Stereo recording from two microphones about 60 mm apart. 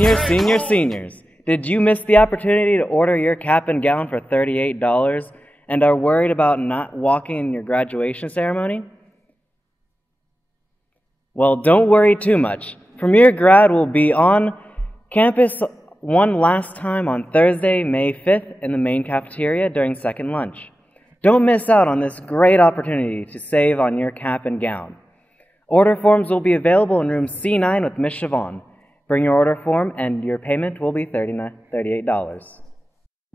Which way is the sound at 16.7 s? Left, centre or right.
Left.